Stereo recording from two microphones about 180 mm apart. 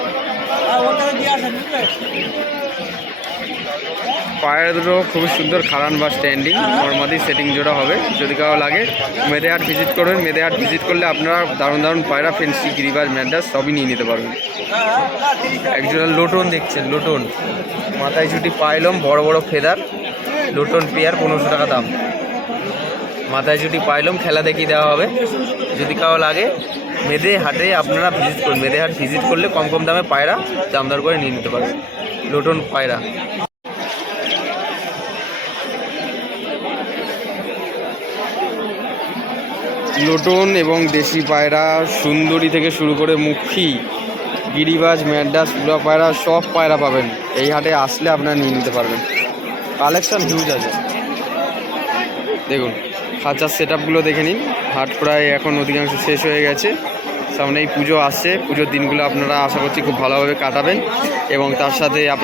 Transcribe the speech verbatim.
পায়ের দুটো খুবই সুন্দর খারান বা স্ট্যান্ডিং নর্মালি সেটিং জোড়া হবে। যদি কারো লাগে মেদেহাট ভিজিট করবেন। মেদেহাট ভিজিট করলে আপনারা দারুণ দারুণ পায়রা, ফেন্সি, গিরিবাজ, ম্যাড্রাস সবই নিয়ে নিতে পারবেন। একজোড়া লোটন দেখছেন, লোটন মাথায় ছুটি পাইলম, বড় বড় ফেদার, লোটন পেয়ার পনেরোশো টাকা দাম। মাথায় ছুটি পাইলম, খেলা দেখিয়ে দেওয়া হবে। যদি কারো লাগে মেদেহাটে আপনারা ভিজিট করুন। মেদেহাট ভিজিট করলে কম কম দামে পায়রা দামদার করে নিয়ে নিতে পারবেন। লোটন পায়রা লোটন এবং দেশি পায়রা, সুন্দরী থেকে শুরু করে মুখী, গিরিবাজ, ম্যাড্রাস, পুরা পায়রা সব পায়রা পাবেন। এই হাটে আসলে আপনারা নিয়ে নিতে পারবেন। কালেকশন হিউজ আছে। দেখুন খাঁচার সেট আপগুলো দেখে নিন। হাট প্রায় এখন অধিকাংশ শেষ হয়ে গেছে। সামনেই পুজো আসছে। পুজোর দিনগুলো আপনারা আশা করছি খুব ভালোভাবে কাটাবেন এবং তার সাথে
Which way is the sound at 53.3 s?
5° right (ahead or behind).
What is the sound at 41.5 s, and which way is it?
Speech, 15° right (ahead or behind).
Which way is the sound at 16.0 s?
20° right (ahead or behind).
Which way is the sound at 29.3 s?
15° right (ahead or behind).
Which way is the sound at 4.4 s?
5° right (ahead or behind).